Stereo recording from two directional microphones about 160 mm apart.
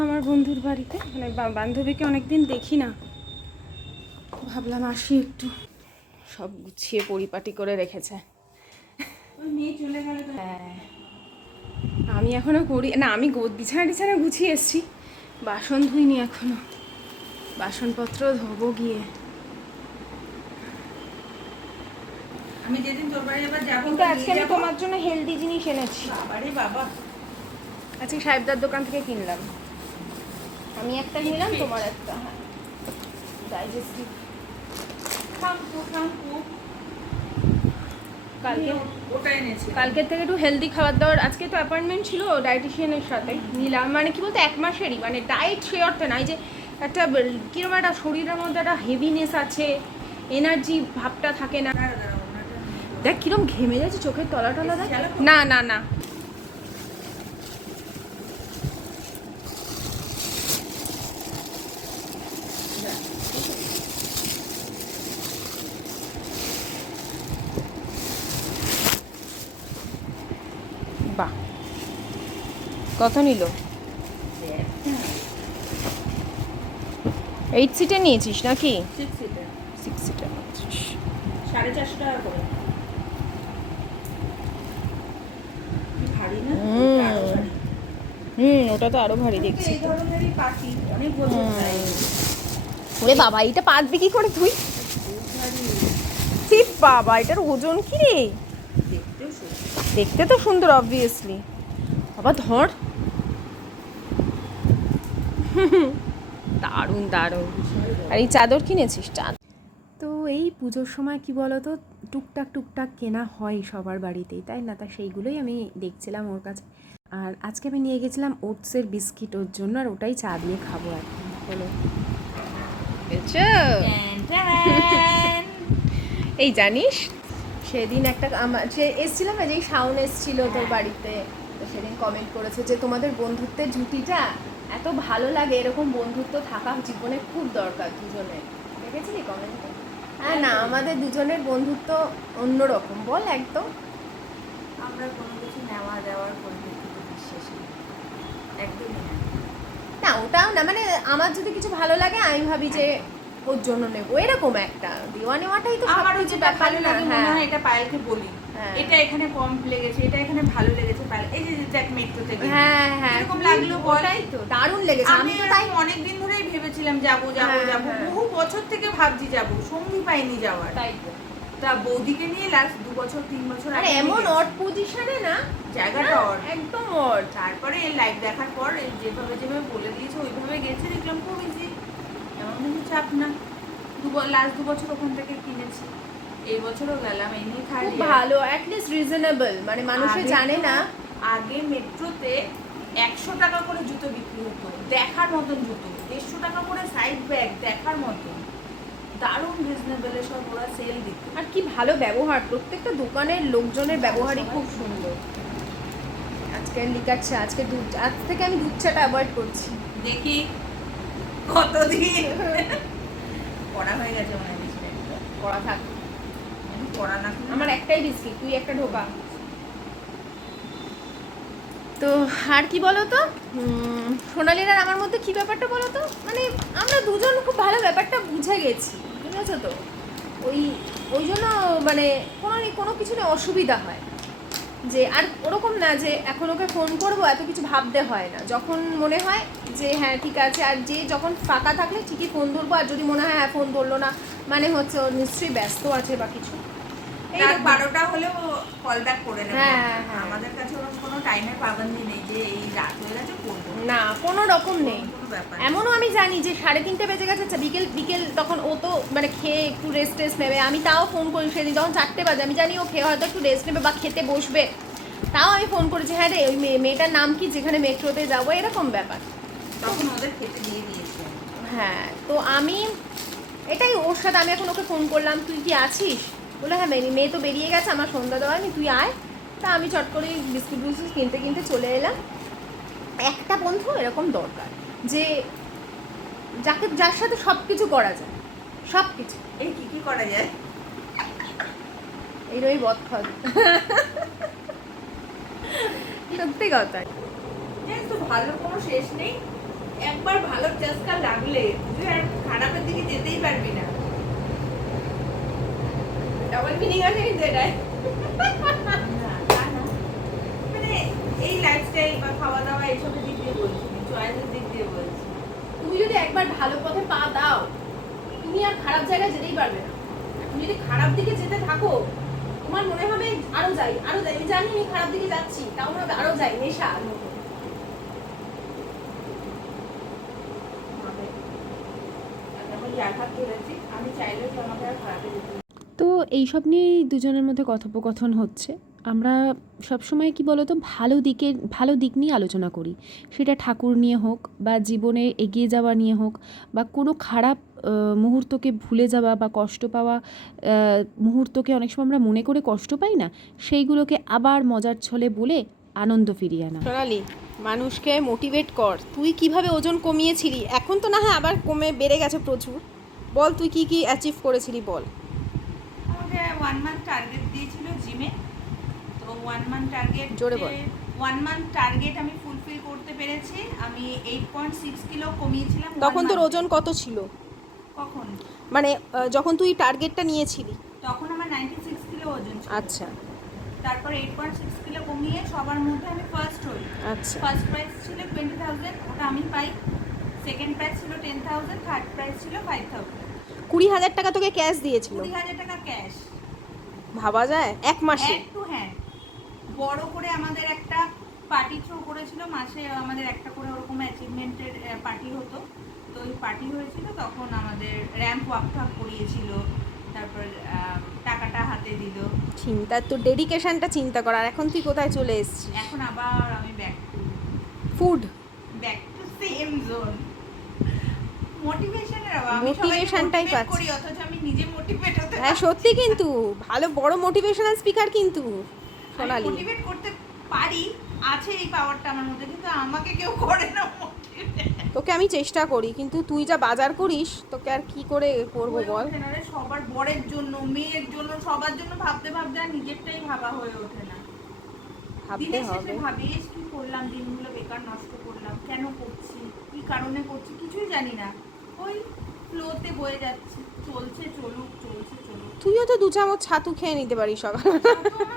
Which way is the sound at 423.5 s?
10° left (ahead or behind).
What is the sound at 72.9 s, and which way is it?
Speech, centre (ahead or behind).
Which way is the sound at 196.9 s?
25° left (ahead or behind).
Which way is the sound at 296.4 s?
5° left (ahead or behind).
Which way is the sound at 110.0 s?
15° right (ahead or behind).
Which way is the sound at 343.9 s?
30° right (ahead or behind).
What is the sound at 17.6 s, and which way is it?
Speech, centre (ahead or behind).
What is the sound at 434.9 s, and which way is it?
A woman's voice, centre (ahead or behind).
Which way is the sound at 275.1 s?
10° right (ahead or behind).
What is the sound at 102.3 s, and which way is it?
A woman's voice, 5° left (ahead or behind).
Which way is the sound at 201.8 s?
10° right (ahead or behind).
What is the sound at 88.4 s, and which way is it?
Speech, 45° left (ahead or behind).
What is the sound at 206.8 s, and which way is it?
Speech, 15° right (ahead or behind).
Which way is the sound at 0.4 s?
5° left (ahead or behind).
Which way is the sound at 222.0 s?
Centre (ahead or behind).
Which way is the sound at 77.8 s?
5° left (ahead or behind).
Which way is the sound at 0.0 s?
5° left (ahead or behind).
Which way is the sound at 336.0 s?
30° right (ahead or behind).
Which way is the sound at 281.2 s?
15° right (ahead or behind).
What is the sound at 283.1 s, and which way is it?
A woman's voice, 15° right (ahead or behind).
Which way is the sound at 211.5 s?
15° left (ahead or behind).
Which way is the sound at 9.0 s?
10° right (ahead or behind).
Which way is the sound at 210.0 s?
30° left (ahead or behind).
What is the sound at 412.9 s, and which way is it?
A woman's voice, centre (ahead or behind).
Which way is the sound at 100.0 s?
10° left (ahead or behind).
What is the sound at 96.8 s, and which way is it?
Speech, 10° left (ahead or behind).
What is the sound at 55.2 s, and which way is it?
A woman's voice, centre (ahead or behind).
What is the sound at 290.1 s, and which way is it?
A woman's voice, 20° left (ahead or behind).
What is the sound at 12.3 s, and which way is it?
A woman's voice, 5° right (ahead or behind).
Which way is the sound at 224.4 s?
Centre (ahead or behind).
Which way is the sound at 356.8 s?
5° left (ahead or behind).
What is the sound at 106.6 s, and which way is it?
A woman's voice, 5° left (ahead or behind).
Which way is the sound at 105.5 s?
Centre (ahead or behind).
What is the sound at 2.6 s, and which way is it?
Speech, 5° right (ahead or behind).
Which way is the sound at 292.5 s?
15° right (ahead or behind).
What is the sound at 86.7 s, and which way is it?
Speech, 20° left (ahead or behind).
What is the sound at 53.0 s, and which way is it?
A woman's voice, 10° right (ahead or behind).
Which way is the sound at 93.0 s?
20° left (ahead or behind).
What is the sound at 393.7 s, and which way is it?
A woman's voice, centre (ahead or behind).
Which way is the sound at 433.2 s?
10° left (ahead or behind).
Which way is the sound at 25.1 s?
5° right (ahead or behind).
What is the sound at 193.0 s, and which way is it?
A woman's voice, 25° left (ahead or behind).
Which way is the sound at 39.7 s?
5° right (ahead or behind).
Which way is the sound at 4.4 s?
20° right (ahead or behind).